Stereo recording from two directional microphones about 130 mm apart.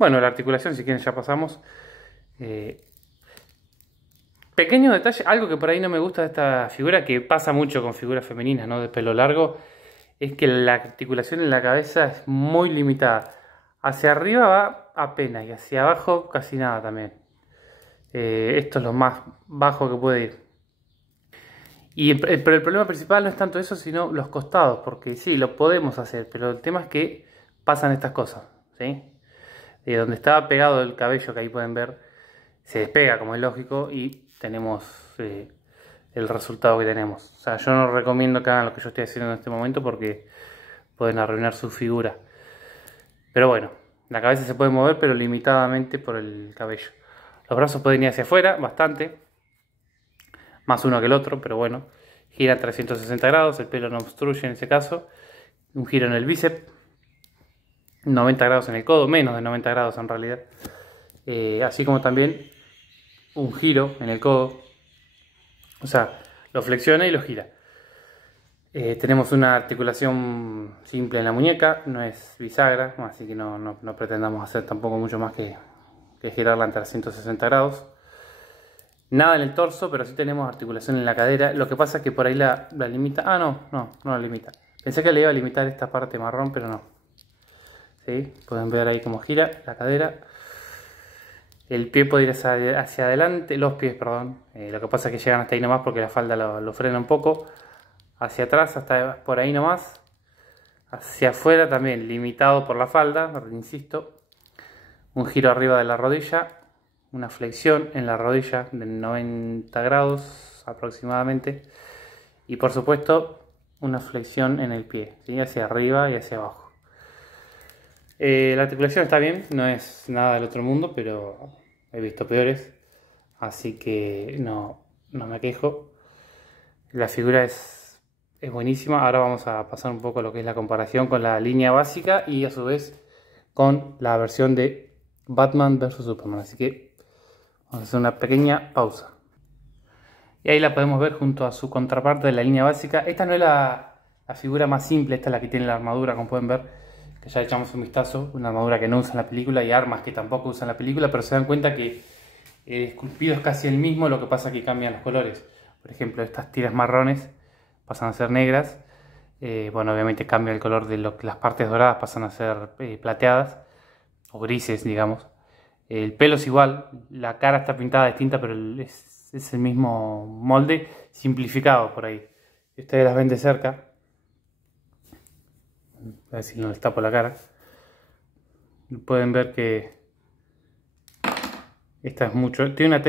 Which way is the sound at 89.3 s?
40° left (ahead or behind).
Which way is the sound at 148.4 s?
25° left (ahead or behind).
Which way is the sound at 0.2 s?
35° left (ahead or behind).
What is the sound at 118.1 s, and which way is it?
Speech, 55° left (ahead or behind).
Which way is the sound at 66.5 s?
40° left (ahead or behind).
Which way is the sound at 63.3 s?
25° left (ahead or behind).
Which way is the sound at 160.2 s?
Centre (ahead or behind).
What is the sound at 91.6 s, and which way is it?
Speech, 40° left (ahead or behind).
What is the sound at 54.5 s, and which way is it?
Speech, 40° left (ahead or behind).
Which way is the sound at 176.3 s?
15° left (ahead or behind).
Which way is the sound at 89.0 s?
25° left (ahead or behind).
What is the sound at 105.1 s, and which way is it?
Speech, 40° left (ahead or behind).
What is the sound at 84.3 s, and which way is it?
Speech, 20° left (ahead or behind).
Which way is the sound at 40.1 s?
35° left (ahead or behind).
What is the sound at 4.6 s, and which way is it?
Speech, 35° left (ahead or behind).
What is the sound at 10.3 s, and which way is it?
Speech, 35° left (ahead or behind).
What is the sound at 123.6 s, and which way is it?
Speech, 70° left (ahead or behind).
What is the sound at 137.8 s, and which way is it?
Speech, 30° left (ahead or behind).